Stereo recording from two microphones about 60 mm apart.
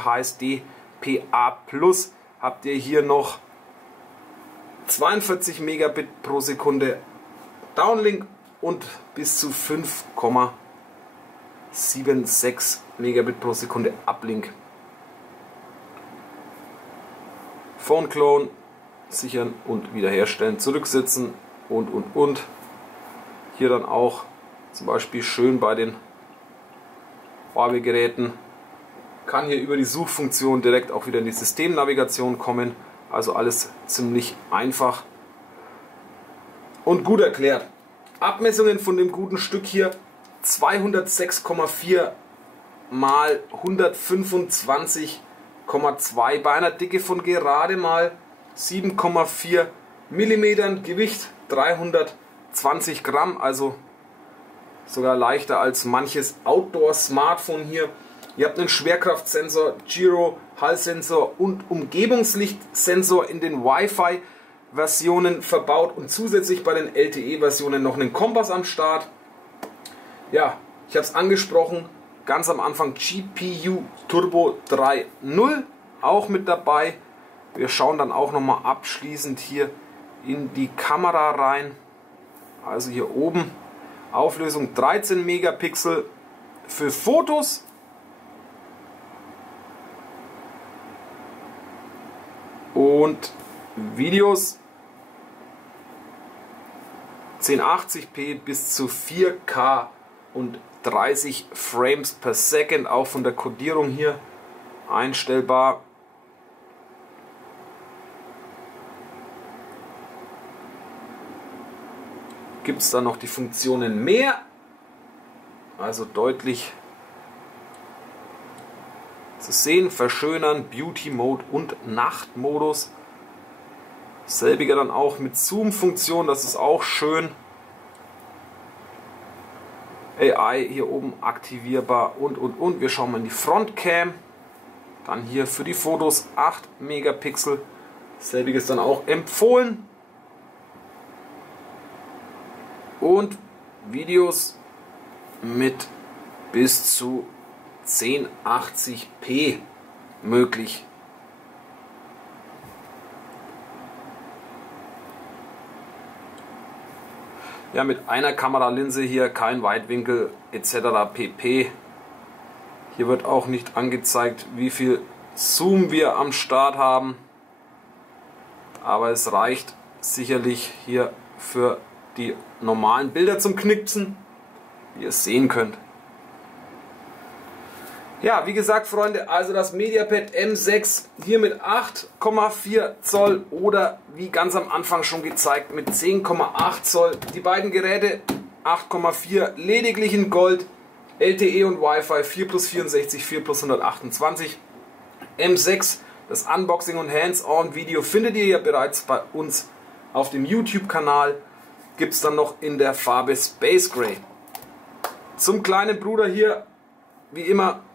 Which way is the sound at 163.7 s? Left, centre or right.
Centre.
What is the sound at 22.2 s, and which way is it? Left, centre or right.
Speech, centre.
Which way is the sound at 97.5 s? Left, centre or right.
Centre.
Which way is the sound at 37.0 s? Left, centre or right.
Left.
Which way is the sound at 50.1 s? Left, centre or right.
Left.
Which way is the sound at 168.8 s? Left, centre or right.
Centre.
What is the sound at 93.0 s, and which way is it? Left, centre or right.
Speech, left.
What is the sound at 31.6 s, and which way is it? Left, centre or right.
A man's voice, centre.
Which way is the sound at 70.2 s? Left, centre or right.
Left.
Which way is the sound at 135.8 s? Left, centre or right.
Centre.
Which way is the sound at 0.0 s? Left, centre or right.
Left.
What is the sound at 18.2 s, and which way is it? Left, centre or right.
Speech, centre.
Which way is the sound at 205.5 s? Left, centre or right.
Left.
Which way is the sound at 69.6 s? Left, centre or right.
Centre.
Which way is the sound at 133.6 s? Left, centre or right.
Centre.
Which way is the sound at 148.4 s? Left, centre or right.
Left.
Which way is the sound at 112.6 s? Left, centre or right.
Centre.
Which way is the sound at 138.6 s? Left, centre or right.
Left.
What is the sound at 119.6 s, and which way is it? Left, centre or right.
Speech, centre.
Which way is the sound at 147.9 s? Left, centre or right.
Centre.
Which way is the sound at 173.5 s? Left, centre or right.
Left.